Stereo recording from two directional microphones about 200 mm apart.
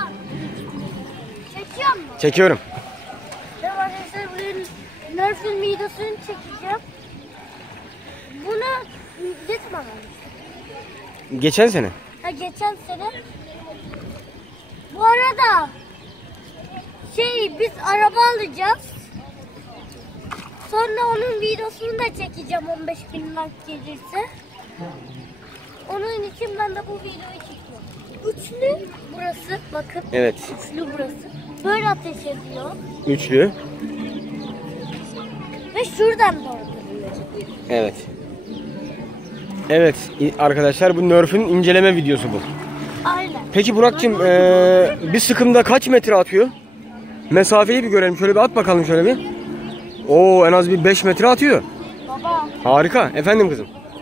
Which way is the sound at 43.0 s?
Centre (ahead or behind).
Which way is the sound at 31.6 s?
Centre (ahead or behind).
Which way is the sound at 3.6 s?
10° left (ahead or behind).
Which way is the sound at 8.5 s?
5° left (ahead or behind).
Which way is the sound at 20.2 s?
5° left (ahead or behind).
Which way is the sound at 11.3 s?
5° left (ahead or behind).